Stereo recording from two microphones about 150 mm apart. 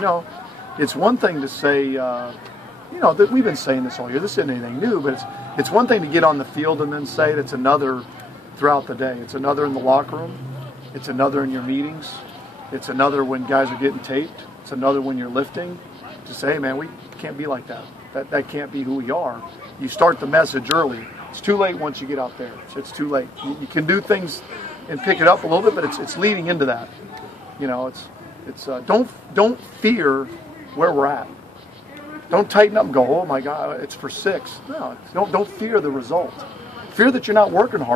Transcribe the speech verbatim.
You know, it's one thing to say, uh, you know, that we've been saying this all year. This isn't anything new, but it's, it's one thing to get on the field and then say it. It's another throughout the day. It's another in the locker room. It's another in your meetings. It's another when guys are getting taped. It's another when you're lifting. To say, hey, man, we can't be like that. That that can't be who we are. You start the message early. It's too late once you get out there. It's, it's too late. You, you can do things and pick it up a little bit, but it's it's leading into that. You know, it's it's uh, don't don't fear where we're at. Don't tighten up and go, oh my God, it's for six. No, don't don't fear the result. Fear that you're not working hard.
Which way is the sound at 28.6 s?
15° right (ahead or behind).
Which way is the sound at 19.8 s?
10° right (ahead or behind).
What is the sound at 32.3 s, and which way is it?
A man's voice, 15° right (ahead or behind).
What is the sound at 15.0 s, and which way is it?
Speech, 25° right (ahead or behind).